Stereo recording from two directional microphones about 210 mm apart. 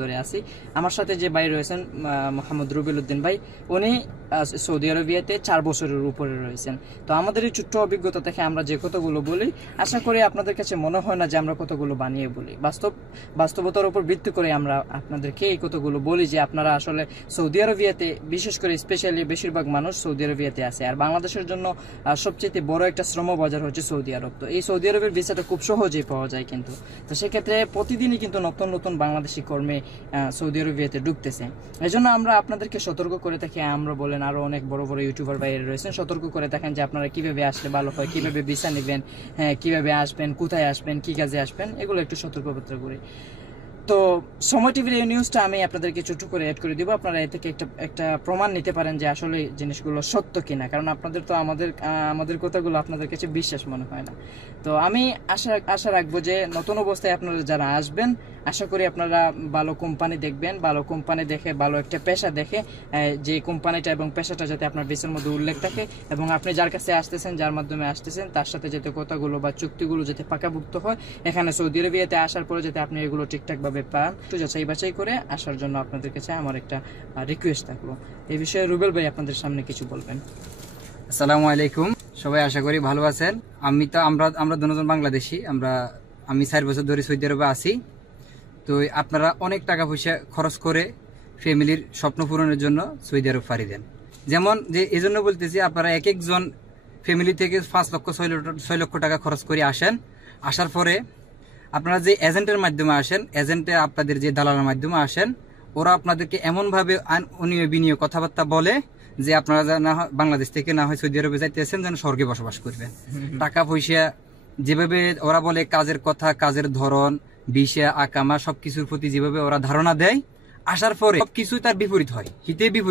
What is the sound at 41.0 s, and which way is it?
Speech, 15° right (ahead or behind).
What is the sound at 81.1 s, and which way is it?
Speech, 5° left (ahead or behind).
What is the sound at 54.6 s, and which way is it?
Speech, 15° right (ahead or behind).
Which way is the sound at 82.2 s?
5° left (ahead or behind).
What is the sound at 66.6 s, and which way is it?
Speech, 15° right (ahead or behind).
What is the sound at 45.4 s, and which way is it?
Speech, 15° right (ahead or behind).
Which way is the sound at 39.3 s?
15° right (ahead or behind).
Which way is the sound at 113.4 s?
5° left (ahead or behind).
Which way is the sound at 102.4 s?
10° left (ahead or behind).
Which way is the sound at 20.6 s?
15° right (ahead or behind).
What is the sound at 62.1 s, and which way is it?
Speech, 15° right (ahead or behind).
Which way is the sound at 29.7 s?
15° right (ahead or behind).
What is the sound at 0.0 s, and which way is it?
Speech, 15° right (ahead or behind).